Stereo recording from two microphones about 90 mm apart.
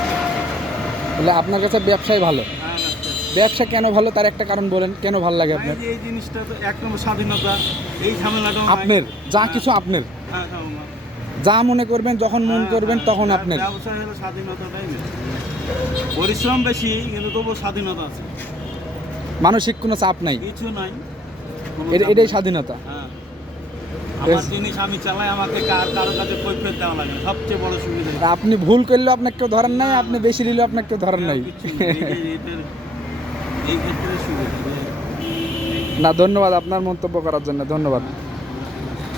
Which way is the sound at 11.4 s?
75° right (ahead or behind).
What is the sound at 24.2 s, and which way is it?
A man's voice, 45° right (ahead or behind).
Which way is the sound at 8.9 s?
55° right (ahead or behind).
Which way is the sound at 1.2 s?
65° right (ahead or behind).